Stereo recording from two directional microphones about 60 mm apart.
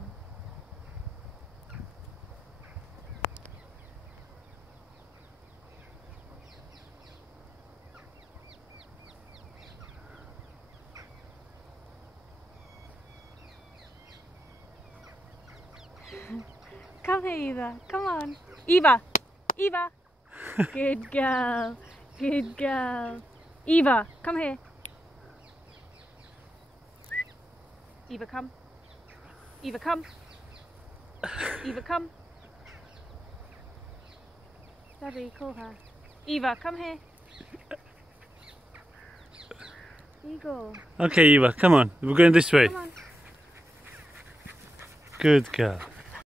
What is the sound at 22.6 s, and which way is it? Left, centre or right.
Speech, centre.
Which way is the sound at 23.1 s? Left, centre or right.
Left.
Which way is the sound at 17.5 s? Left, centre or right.
Left.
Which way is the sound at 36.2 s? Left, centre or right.
Centre.